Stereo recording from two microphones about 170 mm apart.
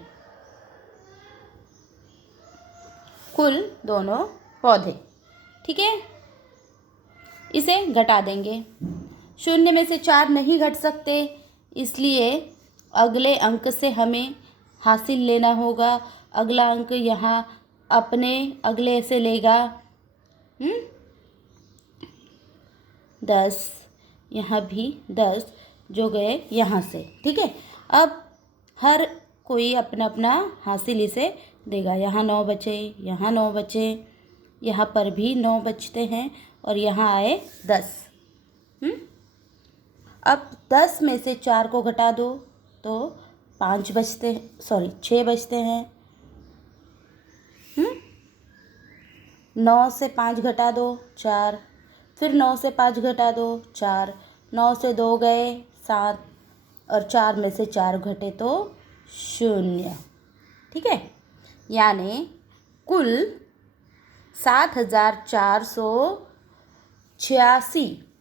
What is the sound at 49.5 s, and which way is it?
A woman's voice, 20° left (ahead or behind).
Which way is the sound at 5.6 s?
25° left (ahead or behind).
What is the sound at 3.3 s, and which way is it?
A woman's voice, 30° left (ahead or behind).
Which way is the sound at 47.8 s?
10° left (ahead or behind).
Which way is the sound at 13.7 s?
35° left (ahead or behind).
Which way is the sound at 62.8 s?
20° left (ahead or behind).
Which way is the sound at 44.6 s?
25° left (ahead or behind).